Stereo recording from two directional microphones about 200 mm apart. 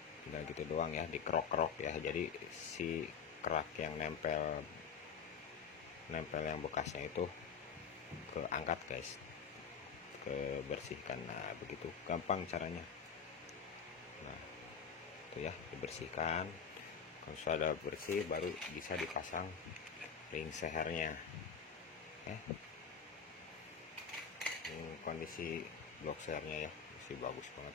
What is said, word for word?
tinggal gitu doang ya, dikerok-kerok ya. Jadi si kerak yang nempel nempel yang bekasnya itu keangkat guys, kebersihkan. Nah begitu gampang caranya. Nah itu ya, dibersihkan. Kalau sudah bersih baru bisa dipasang ring sehernya ya. Ini kondisi blok sehernya ya, masih bagus banget.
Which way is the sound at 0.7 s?
40° left (ahead or behind).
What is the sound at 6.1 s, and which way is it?
Speech, 40° left (ahead or behind).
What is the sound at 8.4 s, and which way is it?
Speech, 40° left (ahead or behind).